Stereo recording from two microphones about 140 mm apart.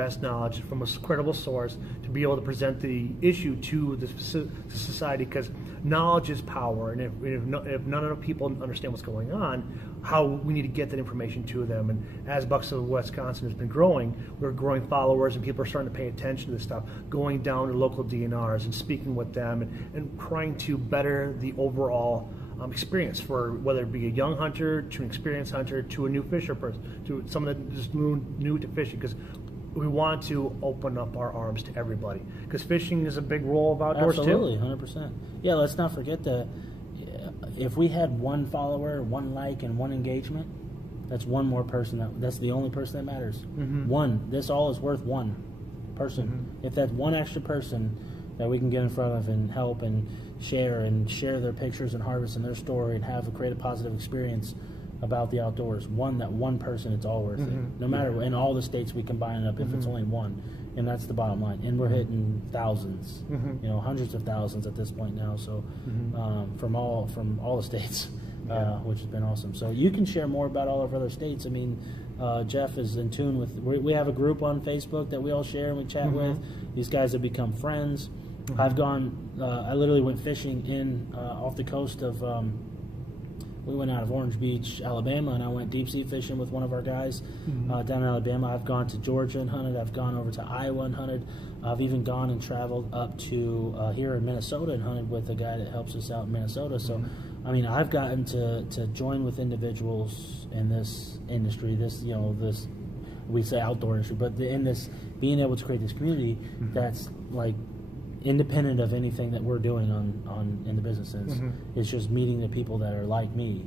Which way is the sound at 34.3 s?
30° left (ahead or behind).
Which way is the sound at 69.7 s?
30° left (ahead or behind).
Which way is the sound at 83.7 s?
35° left (ahead or behind).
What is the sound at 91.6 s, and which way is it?
A man's voice, 35° left (ahead or behind).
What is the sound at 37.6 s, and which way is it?
Speech, 30° left (ahead or behind).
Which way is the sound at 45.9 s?
30° left (ahead or behind).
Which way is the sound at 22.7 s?
20° right (ahead or behind).